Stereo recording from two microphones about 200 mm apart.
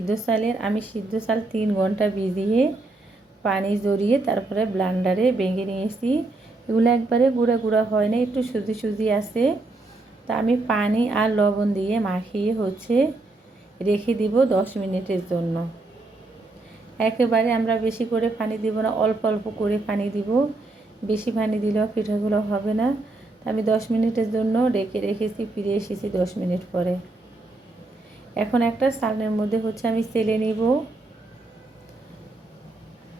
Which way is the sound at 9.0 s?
5° left (ahead or behind).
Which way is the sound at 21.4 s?
5° left (ahead or behind).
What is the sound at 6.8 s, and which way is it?
Speech, 65° right (ahead or behind).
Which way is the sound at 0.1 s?
Centre (ahead or behind).